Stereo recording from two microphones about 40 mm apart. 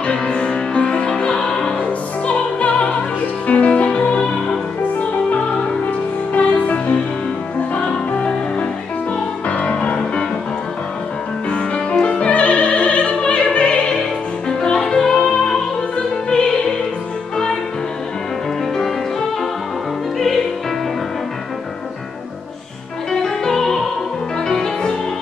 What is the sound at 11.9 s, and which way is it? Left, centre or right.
Music, left.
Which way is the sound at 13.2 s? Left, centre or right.
Left.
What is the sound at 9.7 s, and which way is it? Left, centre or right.
Music, left.